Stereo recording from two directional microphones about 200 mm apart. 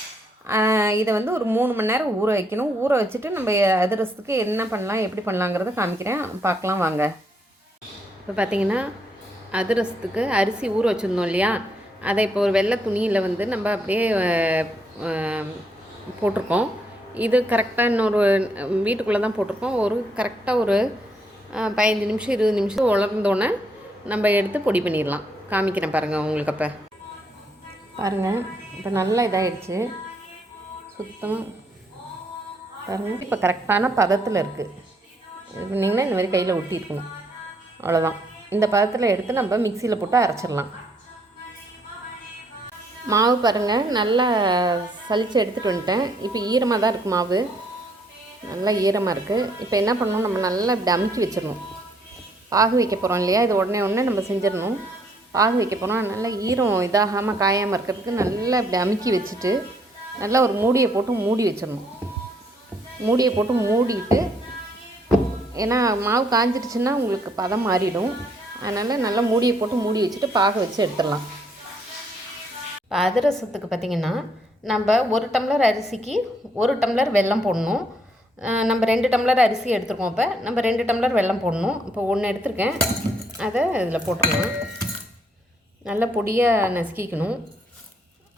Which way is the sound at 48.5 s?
20° right (ahead or behind).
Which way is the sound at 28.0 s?
15° right (ahead or behind).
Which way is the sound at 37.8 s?
15° right (ahead or behind).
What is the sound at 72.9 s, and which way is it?
A woman's voice, centre (ahead or behind).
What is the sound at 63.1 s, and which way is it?
A woman's voice, 15° right (ahead or behind).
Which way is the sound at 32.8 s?
15° right (ahead or behind).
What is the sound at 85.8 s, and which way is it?
A woman's voice, 10° right (ahead or behind).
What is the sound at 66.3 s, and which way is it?
A woman's voice, 20° right (ahead or behind).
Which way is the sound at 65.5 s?
15° right (ahead or behind).